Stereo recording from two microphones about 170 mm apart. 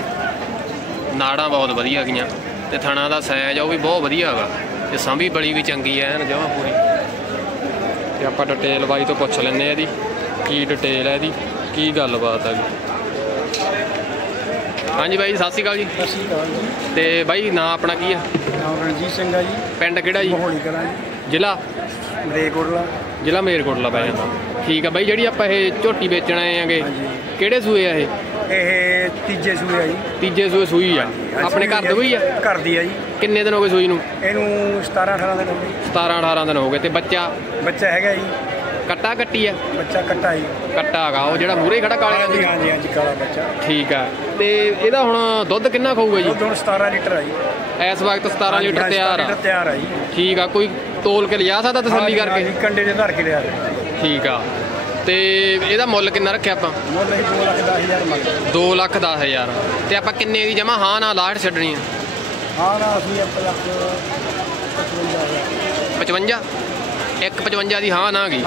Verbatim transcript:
नाड़ा बहुत वधिया गईयां ते थणा दा साइज आ वो भी बहुत वधिया गा ते सांभी बड़ी भी चंगी है एन जमा पूरी। ते आपां डिटेल बाई तो पुछ लैंदे आ इहदी की डिटेल है इहदी की गलबात है। हाँ जी भाई सत श्री अकाल जी। सत श्री अकाल जी। ते भाई नाम अपना की है? नाम रणजीत सिंह है जी। पिंड किहड़ा जी? मोहाली कलां जी। जिला मलेरकोटला। जिला मलेरकोटला पै जांदा। ठीक है भाई जी आपां इह झोटी बेचण आए आंगे किहड़े सूए आ इह? ਇਹ ਤੀਜੇ ਸੂਏ ਆ ਜੀ। ਤੀਜੇ ਸੂਏ ਸੂਈ ਆ ਆਪਣੇ ਘਰ ਦੇ ਹੋਈ ਆ? ਘਰ ਦੀ ਆ ਜੀ। ਕਿੰਨੇ ਦਿਨ ਹੋ ਗਏ ਸੂਈ ਨੂੰ? ਇਹਨੂੰ ਸਤਾਰਾਂ ਅਠਾਰਾਂ ਦਿਨ ਹੋ ਗਏ। ਸਤਾਰਾਂ ਅਠਾਰਾਂ ਦਿਨ ਹੋ ਗਏ। ਤੇ ਬੱਚਾ? ਬੱਚਾ ਹੈਗਾ ਜੀ ਕੱਟਾ ਕੱਟੀ ਆ? ਬੱਚਾ ਕੱਟਾ ਜੀ। ਕੱਟਾ ਹੈਗਾ ਉਹ ਜਿਹੜਾ ਮੂਹਰੇ ਖੜਾ ਕਾਲੇ ਰੰਗ ਦਾ? ਹਾਂਜੀ ਹਾਂਜੀ ਕਾਲਾ ਬੱਚਾ। ਠੀਕ ਆ ਤੇ ਇਹਦਾ ਹੁਣ ਦੁੱਧ ਕਿੰਨਾ ਖਾਊਗਾ ਜੀ? ਦੁੱਧ ਹੁਣ ਸਤਾਰਾਂ ਲੀਟਰ ਆ ਜੀ ਇਸ ਵਕਤ। ਸਤਾਰਾਂ ਲੀਟਰ ਤਿਆਰ ਆ? ਤਿਆਰ ਆ ਜੀ। ਠੀਕ ਆ ਕੋਈ ਤੋਲ ਕੇ ਲਿਜਾ ਸਕਦਾ ਤਸੱਲੀ ਕਰਕੇ? ਕੰਡੇ ਦੇ ਧਰ ਕੇ ਲਿਆ। ਠੀਕ ਆ ਤੇ ਇਹਦਾ ਮੁੱਲ ਕਿੰਨਾ ਰੱਖਿਆ ਆਪਾਂ? ਮੁੱਲ ਦੋ ਲੱਖ ਦਸ ਹਜ਼ਾਰ ਮੰਗਦੇ। ਦੋ ਲੱਖ ਦਸ ਹਜ਼ਾਰ ਤੇ ਆਪਾਂ ਕਿੰਨੇ ਦੀ ਜਮਾ ਹਾਂ ਨਾ ਲਾਟ ਛੱਡਣੀ ਆ? ਹਾਂ ਨਾ ਅਸੀਂ ਇੱਕ ਲੱਖ ਪਚਵੰਜਾ। ਪਚਵੰਜਾ? ਇੱਕ ਪਚਵੰਜਾ ਦੀ ਹਾਂ ਨਾ ਗਈ।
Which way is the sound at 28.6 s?
65° right (ahead or behind).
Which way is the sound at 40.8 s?
5° left (ahead or behind).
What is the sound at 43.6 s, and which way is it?
Speech, 5° left (ahead or behind).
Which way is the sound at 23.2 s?
Centre (ahead or behind).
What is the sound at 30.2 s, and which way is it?
A man's voice, 5° left (ahead or behind).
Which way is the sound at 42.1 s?
55° left (ahead or behind).